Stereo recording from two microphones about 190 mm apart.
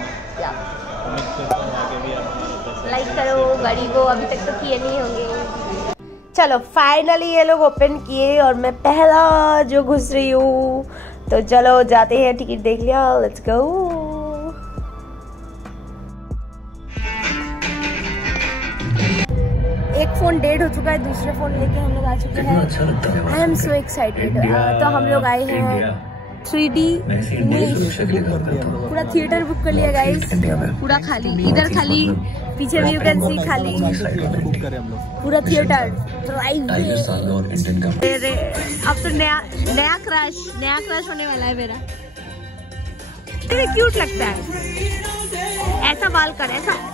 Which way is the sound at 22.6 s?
50° left (ahead or behind).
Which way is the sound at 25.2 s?
15° left (ahead or behind).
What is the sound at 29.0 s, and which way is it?
Speech, 15° left (ahead or behind).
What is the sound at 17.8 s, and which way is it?
Music, 30° left (ahead or behind).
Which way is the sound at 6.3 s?
15° left (ahead or behind).